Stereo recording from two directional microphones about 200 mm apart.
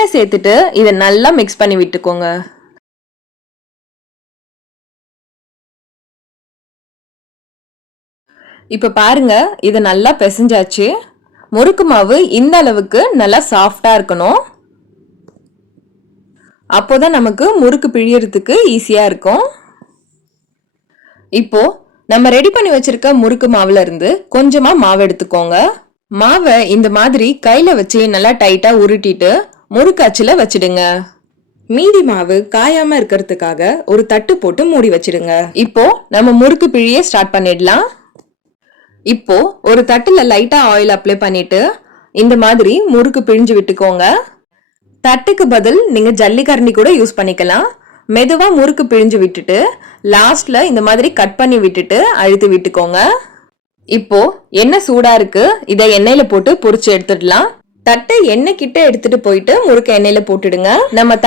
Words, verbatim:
சேர்த்துட்டு இதை நல்லா மிக்ஸ் பண்ணி விட்டுக்கோங்க. இப்போ பாருங்க, இதை நல்லா பிசைஞ்சாச்சு. முறுக்கு மாவு இந்த அளவுக்கு நல்லா சாஃப்டா இருக்கணும். அப்போதான் நமக்கு முறுக்கு பிழியறதுக்கு ஈஸியா இருக்கும். இப்போ நம்ம ரெடி பண்ணி வச்சிருக்க முறுக்கு மாவுல இருந்து கொஞ்சமா மாவு எடுத்துக்கோங்க. மாவை இந்த மாதிரி கையில வச்சு நல்லா டைட்டா உருட்டிட்டு முறுக்கு அச்சுல வச்சிடுங்க. மீதி மாவு காயாம இருக்கிறதுக்காக ஒரு தட்டு போட்டு மூடி வச்சிடுங்க. இப்போ நம்ம முறுக்கு பிழிய ஸ்டார்ட் பண்ணிடலாம். இப்போ ஒரு தட்டுல லைட்டா ஆயில் அப்ளை பண்ணிட்டு இந்த மாதிரி முறுக்கு பிழிஞ்சு விட்டுக்கோங்க. தட்டுக்கு பதில் நீங்க ஜல்லிக்கரண்டி கூட யூஸ் பண்ணிக்கலாம். மெதுவா முறுக்கு பிழிஞ்சு விட்டுட்டு லாஸ்ட்ல இந்த மாதிரி கட் பண்ணி விட்டுட்டு அழுத்தி விட்டுக்கோங்க. இப்போ எண்ணெய் சூடா இருக்கு, இதை எண்ணெயில போட்டு பொரிச்சு எடுத்துடலாம். தட்டை எண்ணெய் கிட்ட எடுத்துட்டு போயிட்டு முறுக்கு எண்ணெயில போட்டுடுங்க. நம்ம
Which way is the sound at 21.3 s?
35° left (ahead or behind).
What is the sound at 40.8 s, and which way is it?
Speech, 50° left (ahead or behind).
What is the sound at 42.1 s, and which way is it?
Speech, 35° left (ahead or behind).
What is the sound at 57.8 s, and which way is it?
Speech, 45° left (ahead or behind).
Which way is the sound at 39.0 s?
50° left (ahead or behind).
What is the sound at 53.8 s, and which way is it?
Speech, 20° left (ahead or behind).